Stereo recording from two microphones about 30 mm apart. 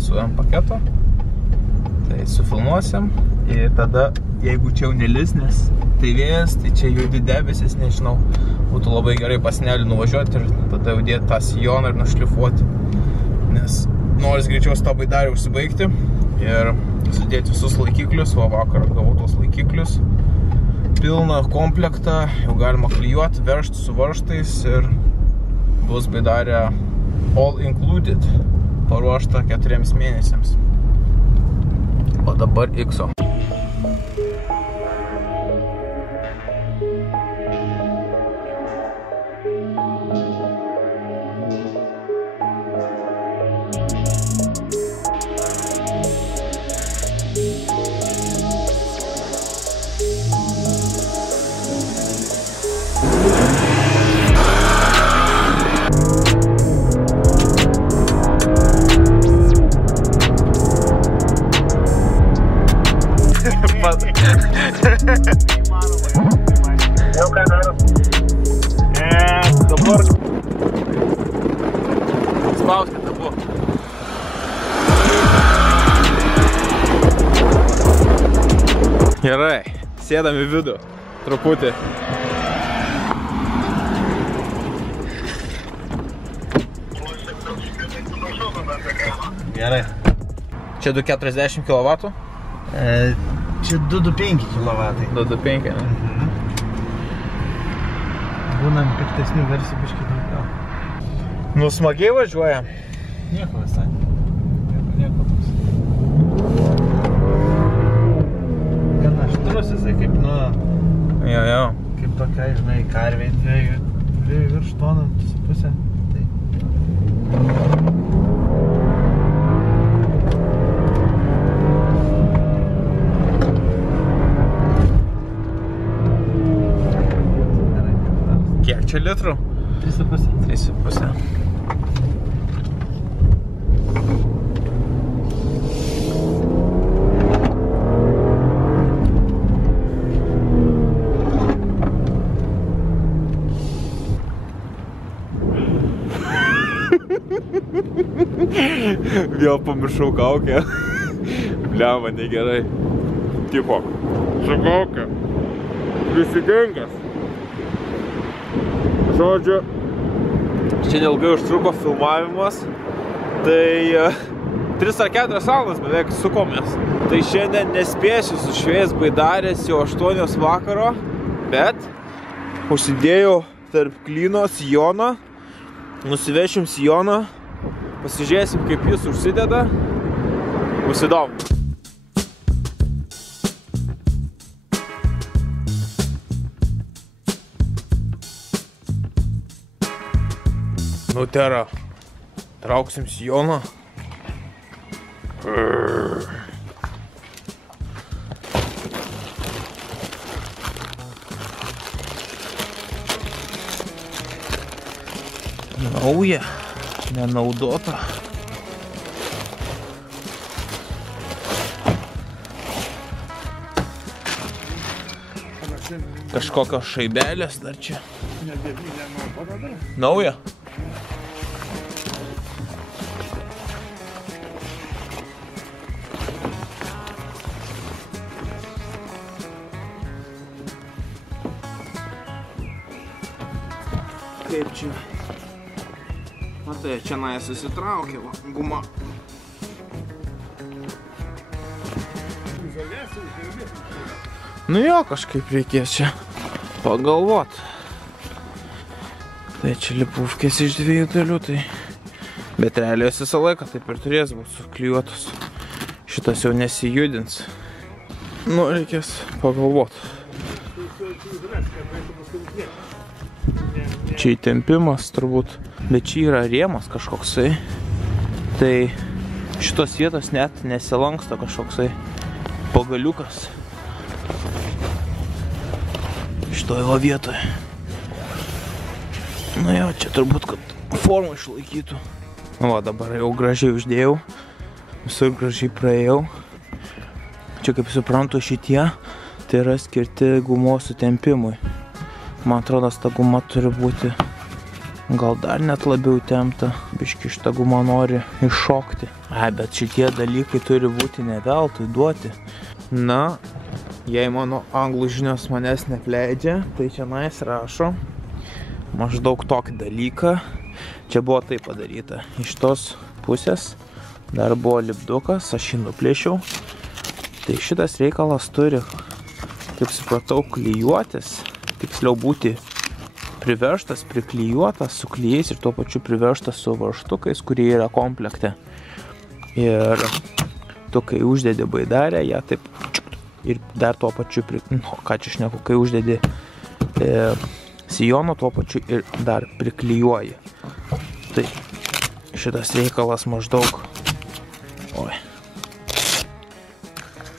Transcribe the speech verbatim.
su M paketo. Tai sufilmuosim ir tada, jeigu čia jau nelis, nes tai vėjas, tai čia judi debesis, nežinau, būtų labai gerai pasinelį nuvažiuoti ir tada jau dėti tą sijoną ir nušlifuoti. Nes noris greičiau tą baidarį užsibaigti ir sudėti visus laikiklius, o vakar gavau tos laikiklius. Pilną komplektą, jau galima klijuoti, veržti su varžtais ir bus baidarė all included, paruošta keturiems mėnesiams. O dabar X O. Jau ką daro? Ne, dabar spauskit abu. Gerai, sėdam į vidų truputį. Gerai. Čia du keturiasdešimt kilovatų? E, čia du du penki kilovatai. du du penki, ne? Mhm. Būnam piktesnių versijų biškį daugiau. Nu, smagiai važiuoja? Nieko visai. Nieko, nieko toks. Gana aštrus jisai, kaip, nu... Jo, jo. Kaip tokia, žinai, karvė dviejų, dviejų virš tonų, su pusė. Kiek čia litrų? trys su puse. trys su puse. Vėl pamiršau kaukę. Bliamba, negerai. Tipo, su kaukę. Prisidengęs. Žodžiu, čia neilgai užtruko filmavimas, tai tris ar keturias valandas beveik sukomės. Tai šiandien nespėsiu su švėjais baidarės jau aštuonios vakaro, bet užsidėjau tarp klyno sijoną Nusivešim sijoną, pasižiūrėsim, kaip jis užsideda. Bus įdomu. Nutera, trauksim sijoną. Nauja, nenaudota. Kažkokios šaibelės dar čia. Nauja. Kaip čia? Matai, čia nai susitraukė, va, guma. Nu jo, kažkaip reikės čia pagalvot. Tai čia lipuvkės iš dviejų dalių, tai... Bet realiai visą laiką taip ir turės būt suklijuotos. Šitas jau nesijudins. Nu, reikės pagalvot. Čia įtempimas turbūt, bet čia yra rėmas kažkoksai. Tai šitos vietos net nesilanksto kažkoksai pagaliukas. Šitoje vietoje. Nu jo, čia turbūt, kad formą išlaikytų. Nu va, dabar jau gražiai uždėjau. Visur gražiai praėjau. Čia, kaip suprantu, šitie tai yra skirti gumos sutempimui. Man atrodo, ta guma turi būti gal dar net labiau tempta. Biški šitą gumą nori iššokti. Ai, bet šitie dalykai turi būti ne veltui duoti. Na, jei mano anglų žinios manęs nepleidžia, tai čia nais rašo maždaug tokį dalyką. Čia buvo tai padaryta. Iš tos pusės dar buvo lipdukas, aš jį nuplėšiau. Tai šitas reikalas turi, kaip supratau, klijuotis. Tiksliau būti priveržtas, priklijuotas su klijais ir tuo pačiu priveržtas su varžtukais, kurie yra komplekte. Ir tu, kai uždedi baidarę, ją taip ir dar tuo pačiu, pri... nu, ką čia šneku, kai uždedi e, sijoną, tuo pačiu ir dar priklijuoji. Tai šitas reikalas maždaug, oi,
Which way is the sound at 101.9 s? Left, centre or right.
Left.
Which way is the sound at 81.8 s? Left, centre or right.
Left.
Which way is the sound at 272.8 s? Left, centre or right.
Right.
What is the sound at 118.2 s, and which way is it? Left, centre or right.
Vehicle, centre.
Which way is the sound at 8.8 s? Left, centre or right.
Centre.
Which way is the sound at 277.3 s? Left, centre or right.
Centre.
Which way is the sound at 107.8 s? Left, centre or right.
Centre.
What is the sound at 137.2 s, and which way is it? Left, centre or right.
Vehicle, centre.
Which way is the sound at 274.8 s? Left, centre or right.
Right.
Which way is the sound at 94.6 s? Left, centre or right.
Centre.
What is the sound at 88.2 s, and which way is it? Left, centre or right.
Music, left.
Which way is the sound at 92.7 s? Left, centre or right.
Centre.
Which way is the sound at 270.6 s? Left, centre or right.
Right.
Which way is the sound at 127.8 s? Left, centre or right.
Centre.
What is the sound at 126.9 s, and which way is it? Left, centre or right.
Music, centre.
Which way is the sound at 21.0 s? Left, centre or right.
Centre.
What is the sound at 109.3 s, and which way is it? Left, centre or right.
Speech, centre.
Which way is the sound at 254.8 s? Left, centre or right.
Centre.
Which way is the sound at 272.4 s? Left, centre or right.
Centre.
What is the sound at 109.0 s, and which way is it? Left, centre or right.
Vehicle, centre.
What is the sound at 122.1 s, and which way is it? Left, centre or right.
Vehicle, centre.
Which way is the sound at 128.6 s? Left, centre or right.
Centre.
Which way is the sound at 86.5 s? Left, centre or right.
Right.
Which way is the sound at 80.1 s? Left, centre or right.
Centre.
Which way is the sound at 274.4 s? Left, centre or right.
Right.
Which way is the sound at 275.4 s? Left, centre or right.
Centre.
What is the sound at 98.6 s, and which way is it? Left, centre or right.
Speech, right.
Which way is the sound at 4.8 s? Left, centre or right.
Centre.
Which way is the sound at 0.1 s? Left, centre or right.
Centre.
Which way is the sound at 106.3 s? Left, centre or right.
Centre.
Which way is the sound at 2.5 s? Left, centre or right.
Centre.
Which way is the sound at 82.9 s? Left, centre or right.
Centre.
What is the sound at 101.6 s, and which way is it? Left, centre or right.
Speech, left.